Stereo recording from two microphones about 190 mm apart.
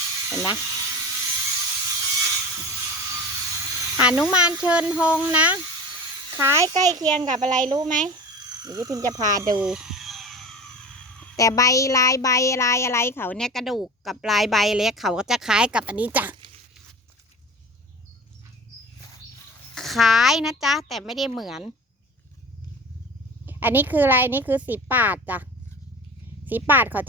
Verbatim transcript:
เห็นไหมหนุมานเชิญธงนะคล้ายใกล้เคียงกับอะไรรู้ไหมเดี๋ยวพิมจะพาดูแต่ใบลายใบลายอะไรเขาเนี่ยกระดูกกับลายใบเล็กเขาก็จะคล้ายกับอันนี้จ้ะคล้ายนะจ๊ะแต่ไม่ได้เหมือนอันนี้คืออะไรนี่คือสีปาดจ้ะสีปาดเขาจะ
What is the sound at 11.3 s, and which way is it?
Speech, 15° left (ahead or behind).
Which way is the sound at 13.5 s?
Centre (ahead or behind).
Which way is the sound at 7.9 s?
45° right (ahead or behind).